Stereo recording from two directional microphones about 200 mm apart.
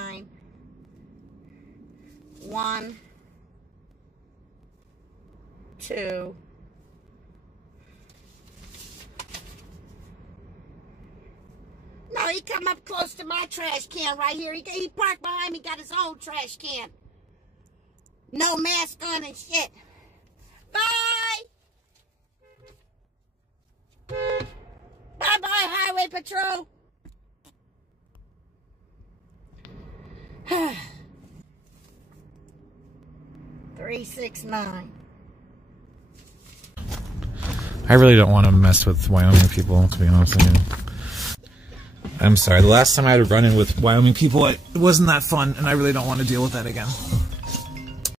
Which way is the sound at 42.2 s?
15° right (ahead or behind).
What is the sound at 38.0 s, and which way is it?
Speech, 5° right (ahead or behind).